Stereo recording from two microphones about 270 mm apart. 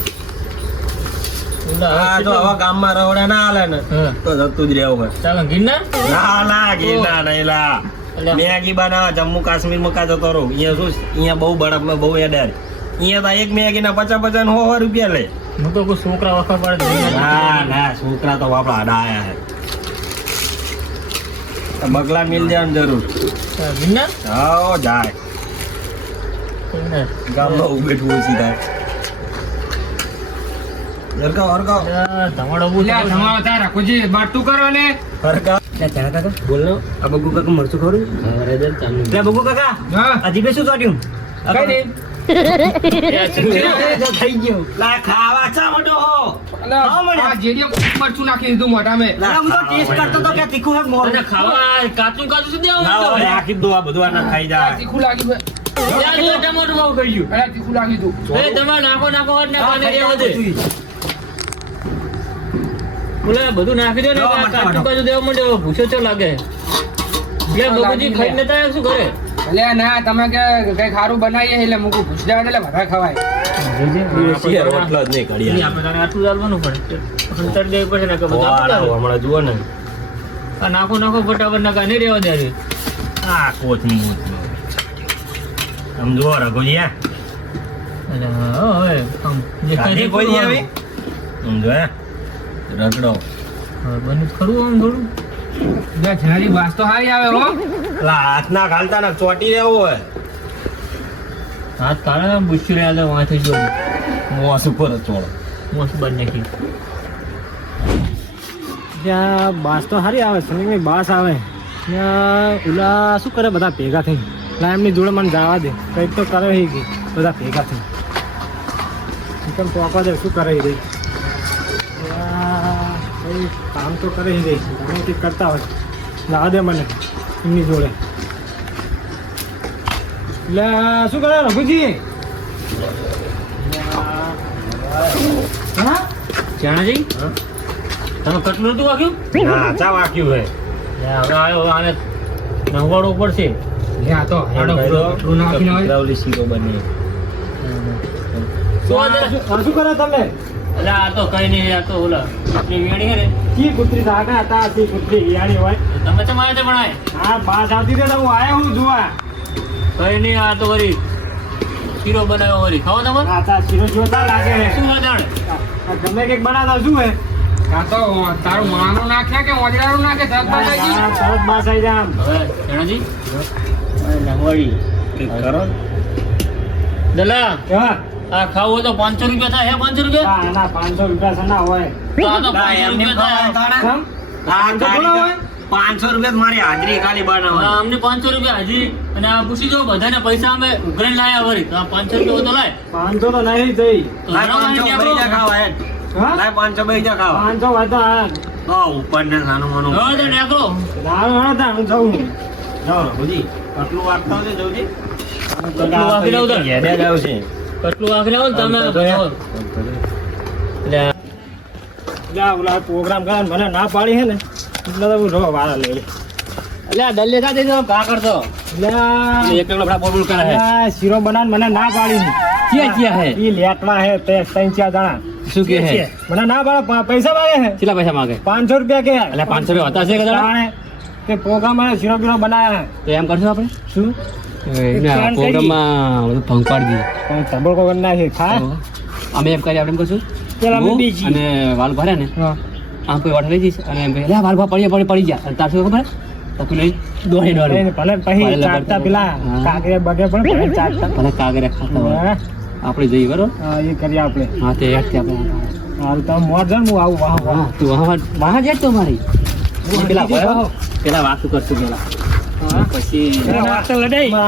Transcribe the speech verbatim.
આ તો હવે ગામમાં રવડા ના હાલે ને તો જતું જ રહેવું હોય. ચાલો ગિરનાર ના ના ગિરનાર નહીં લા મેગી બનાવવા જમ્મુ કાશ્મીર માં કા જતો રહું. અહીંયા શું અહીંયા બહુ બરફ માં બહુ એડાર. અહીંયા તો એક મેગી ના પચાસ પચાસ સો સો રૂપિયા લે. હું તો કોઈ છોકરા વખત પડે. ના ના છોકરા તો આપડા આડા આયા હે. બગલા મિલ જવાની જરૂર. ગિરનાર હા જાય ગામમાં ઉભે બેઠું સીધા હરકા હરકા ધમાડો બોલ્યા ધમાડો તારા કુજી બાટુ કરો ને હરકા લે ચાલા કાકા બોલ નો આ બગુ કાકા મરચું ખવરું અરે દે ચાલુ લે બગુ કાકા હા અજી બે શું કાઢ્યું કઈ દે થઈ ગયો લા ખાવા ચા મોટો હો હા મને આ જેડિયો મરચું નાખી દીધું મોટા મે લા હું તો ટેસ્ટ કરતો તો કે તીખું હે મોર અને ખાવા કાચું કાચું શું દેવું ના નાખી દો આ બધું આના ખાઈ જાય તીખું લાગી યાર ટમાટર બહુ ગયું અરે તીખું લાગી દો એ તમે નાખો નાખો ને પાણી રેવા દે બોલે બધું નાખી દો ને કાચું કાચું દેવા માંડે ભૂસો ચો લાગે લે બબુજી ખાઈ નતા શું કરે અલે ના તમે કે કઈ ખારું બનાવીએ એટલે મુકુ ભૂસ દેવા એટલે વધારે ખવાય શિયાર રોટલા જ નહીં કડિયા આપણે તને આટલું ચાલવાનું પડે અંતર દે પછી ને કે બધા હમણાં જુઓ ને આ નાખો નાખો ફટાફટ નાખા નહીં રહેવા દે આ કોથમી આમ જુઓ રઘુજીયા અલે હવે આમ જે ખાધી કોઈ આવી આમ જો રગડો બનું ખરું આમ થોડું જા છારી વાસ તો હારી આવે હો લા હાથ ના ગાલતા ના ચોટી રહેવો હોય હાથ કાળા બુચ્ચી રે આલે વાથી જો મોસ ઉપર ચોળ મોસ બન નાખી જા બાસ તો હારી આવે છે ને બાસ આવે ઉલા શું કરે બધા ભેગા થઈ લા એમની જોડે મને જવા દે કંઈક તો કરે હી ગઈ બધા ભેગા થઈ એકદમ પોકા દે શું કરે હી કામ તો કરે હી રહી તમે કંઈક કરતા હોય જવા દે મને એમની જોડે એટલે શું કરે રઘુજી હા ચાણાજી તમે કટલું હતું વાગ્યું હા ચા વાગ્યું હે હવે આવ્યો આને નંગવાડો પડશે લે આ તો હેડો કટલું નાખીને હોય રાવલી શીરો બને શું કરે તમે અલા આ તો કઈ નહીં આ તો ઓલા આપની વિયાણી હે ને કી પુત્રી સાગા હતા સી પુત્રી વિયાણી હોય તમે તો મારે ભણાય હા બા જાતી રે હું આયો હું જોવા કઈ નહીં આ તો વરી શીરો બનાવ્યો વરી ખાવ તમે હા તા શીરો જોતા લાગે હે શું વાદણ ગમે કેક બનાવતા શું હે આ તો તારું માનો નાખ્યા કે ઓજરાનું નાખે તરત બાસાઈ હા તરત બાસાઈ જામ હવે જણાજી નંગવાડી કરો દલા હા આ ખાવો તો પાંચસો રૂપિયા થાય હે પાંચસો રૂપિયા હા ના પાંચસો રૂપિયા સના હોય તો આ તો પાંચસો રૂપિયા થાય આ થોડા હોય પાંચસો રૂપિયા મારી હાજરી ખાલી બનાવવા અમને પાંચસો રૂપિયા હાજરી અને આ પૂછી જો બધાને પૈસા અમે ઉઘરાઈને લાયા વરી તો પાંચસો રૂપિયા તો લાય પાંચસો તો નહીં થઈ તો પાંચસો પૈસા ખાવા હે હા લાય પાંચસો પૈસા ખાવા પાંચસો હોય તો હા તો ઉપર ને નાનું માનું હા તો નેકરો નાનું હા તા હું જાઉં જાઓ બુજી આટલું વાગતા છે જવજી આટલું વાગી દઉં તો ઘેડે જાવ છે કટલું આખરે આવો તમે બનાવો લે લા ઓલા પ્રોગ્રામ કરે મને ના પાડી હે ને એટલે તો રો વાળા લઈ લે એટલે ડલ્લે સાથે તો કા કરતો લે એકલો બડા બોલ કરે હે આ શીરો બનાન મને ના પાડી કે કે હે ઈ લેટવા હે તે ત્રણ ચાર જણા શું કે હે મને ના પાડે પૈસા માંગે હે કેટલા પૈસા માંગે પાંચસો રૂપિયા કે એટલે પાંચસો રૂપિયા હતા છે કે જણા કે પ્રોગ્રામ માં શીરો બીરો બનાયા તો એમ કરશું આપણે શું પ્રોગ્રામમાં ભંગ પાડી દીધી તબળ કો ના છે ખા અમે એમ કરી આપણે એમ કરશું પેલા અમે બીજી અને વાલ ભર્યા ને આમ કોઈ વાટ લઈ જઈશ અને એમ કહે લે વાલ ભા પડી પડી પડી ગયા તાર શું ખબર તો લઈ દોહી દોડે ભલે પછી ચાટતા પેલા કાગરે બગે પણ ભલે ચાટતા ભલે કાગરે ખાતા હોય આપણે જઈએ બરો હા એ કરીએ આપણે હા તે યાદ કે આપણે હાલ તો મોર જન હું આવું વાહ વાહ તું વાહ વાહ જેટ તો મારી પેલા પેલા વાત કરશું પેલા હા પછી વાત લડાઈ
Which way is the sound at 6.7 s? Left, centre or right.
Left.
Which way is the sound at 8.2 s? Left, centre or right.
Centre.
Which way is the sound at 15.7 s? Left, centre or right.
Centre.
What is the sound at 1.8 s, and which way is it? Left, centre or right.
Speech, centre.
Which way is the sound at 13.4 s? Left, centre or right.
Centre.